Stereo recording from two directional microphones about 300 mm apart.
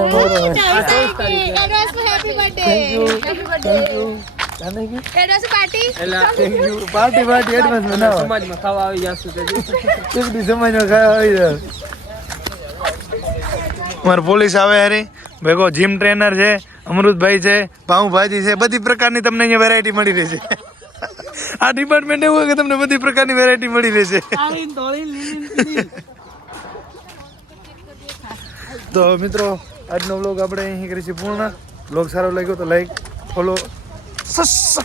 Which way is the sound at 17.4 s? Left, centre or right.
Centre.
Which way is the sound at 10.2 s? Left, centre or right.
Centre.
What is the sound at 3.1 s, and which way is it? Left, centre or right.
Speech, centre.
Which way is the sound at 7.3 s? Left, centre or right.
Centre.